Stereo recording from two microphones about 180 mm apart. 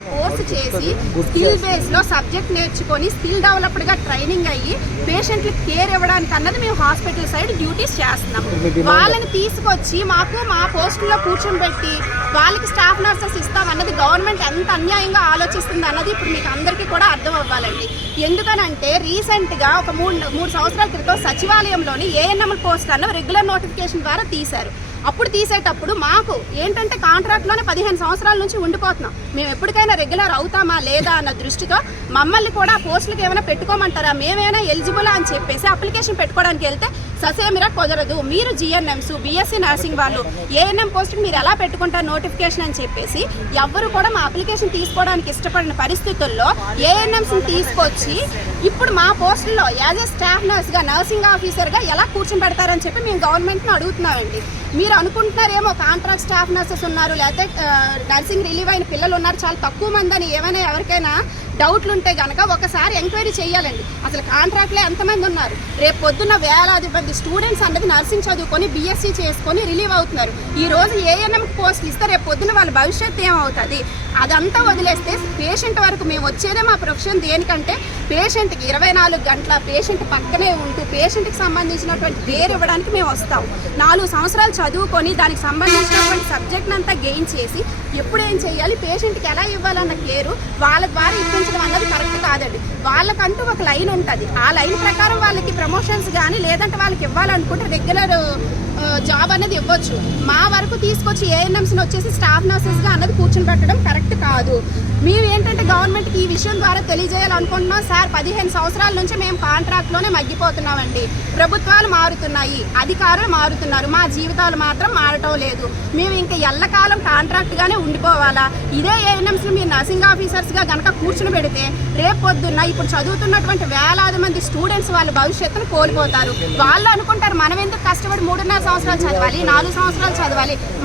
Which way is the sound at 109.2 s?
15° left (ahead or behind).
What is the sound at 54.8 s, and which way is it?
Speech, 15° left (ahead or behind).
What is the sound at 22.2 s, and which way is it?
Speech, 10° left (ahead or behind).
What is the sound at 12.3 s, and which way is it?
A woman's voice, 10° left (ahead or behind).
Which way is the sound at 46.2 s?
10° left (ahead or behind).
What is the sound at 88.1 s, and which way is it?
Speech, 15° left (ahead or behind).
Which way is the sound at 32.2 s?
10° left (ahead or behind).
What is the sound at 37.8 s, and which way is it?
Speech, 15° left (ahead or behind).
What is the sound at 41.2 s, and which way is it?
Speech, 35° left (ahead or behind).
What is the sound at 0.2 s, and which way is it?
A woman's voice, 10° left (ahead or behind).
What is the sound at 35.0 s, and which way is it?
Speech, 10° left (ahead or behind).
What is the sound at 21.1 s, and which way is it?
A woman's voice, 15° left (ahead or behind).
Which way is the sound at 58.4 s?
45° left (ahead or behind).